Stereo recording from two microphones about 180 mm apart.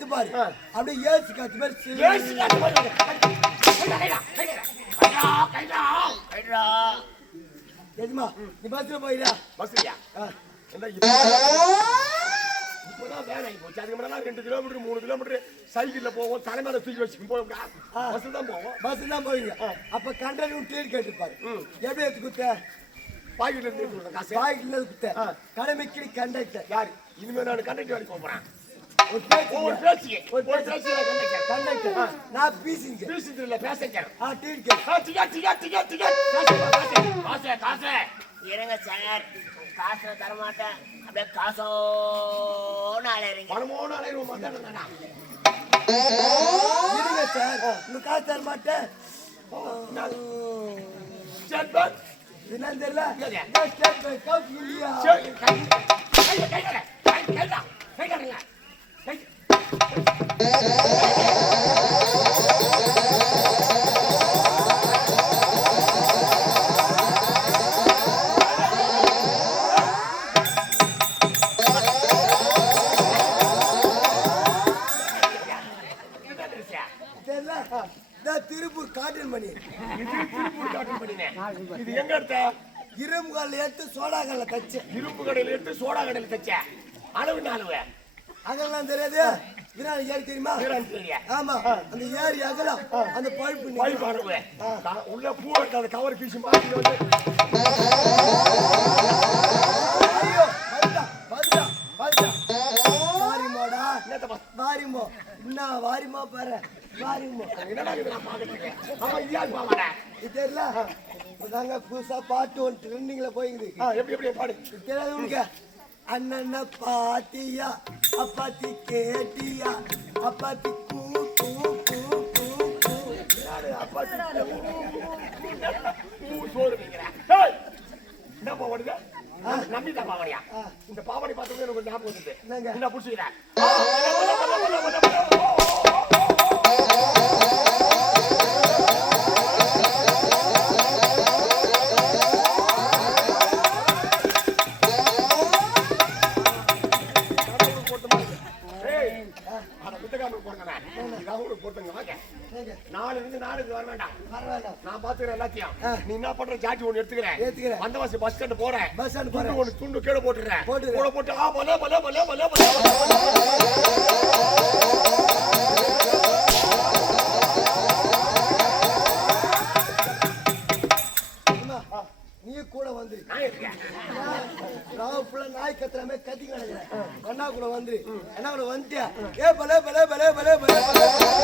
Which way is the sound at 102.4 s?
5° left (ahead or behind).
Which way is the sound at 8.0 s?
15° left (ahead or behind).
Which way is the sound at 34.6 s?
Centre (ahead or behind).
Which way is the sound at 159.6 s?
Centre (ahead or behind).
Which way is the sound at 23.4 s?
Centre (ahead or behind).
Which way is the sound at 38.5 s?
15° left (ahead or behind).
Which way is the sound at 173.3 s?
10° left (ahead or behind).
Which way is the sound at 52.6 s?
10° left (ahead or behind).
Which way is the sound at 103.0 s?
5° left (ahead or behind).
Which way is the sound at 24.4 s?
10° left (ahead or behind).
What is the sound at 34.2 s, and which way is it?
A man's voice, 15° left (ahead or behind).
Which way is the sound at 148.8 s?
5° left (ahead or behind).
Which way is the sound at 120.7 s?
10° right (ahead or behind).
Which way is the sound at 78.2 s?
15° right (ahead or behind).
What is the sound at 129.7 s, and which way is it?
Speech, 10° left (ahead or behind).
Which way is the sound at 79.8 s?
Centre (ahead or behind).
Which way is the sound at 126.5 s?
5° left (ahead or behind).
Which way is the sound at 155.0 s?
5° right (ahead or behind).